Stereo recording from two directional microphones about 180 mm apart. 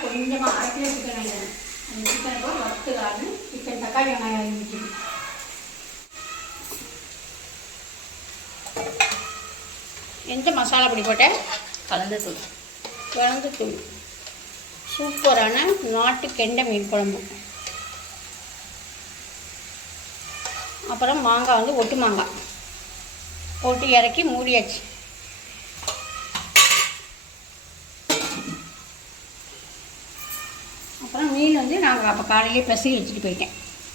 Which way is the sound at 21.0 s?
40° left (ahead or behind).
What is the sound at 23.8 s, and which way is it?
Speech, 30° left (ahead or behind).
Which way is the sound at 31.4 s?
50° left (ahead or behind).